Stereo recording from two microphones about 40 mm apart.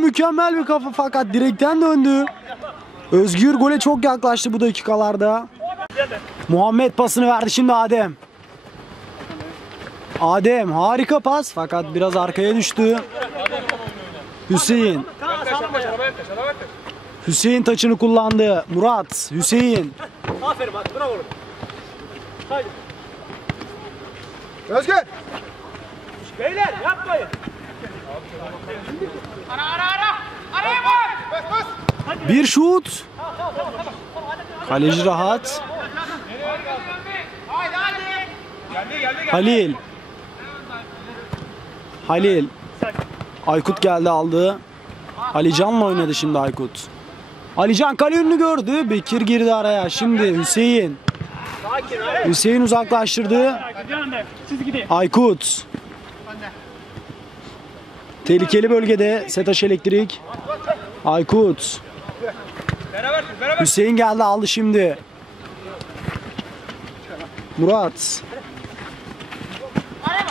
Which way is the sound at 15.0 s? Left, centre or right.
Centre.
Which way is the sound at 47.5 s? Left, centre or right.
Centre.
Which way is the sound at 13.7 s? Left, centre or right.
Centre.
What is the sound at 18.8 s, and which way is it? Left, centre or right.
A man's voice, centre.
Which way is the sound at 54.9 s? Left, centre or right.
Centre.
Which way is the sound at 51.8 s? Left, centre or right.
Centre.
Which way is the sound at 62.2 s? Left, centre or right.
Centre.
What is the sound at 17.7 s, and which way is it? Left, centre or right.
Speech, centre.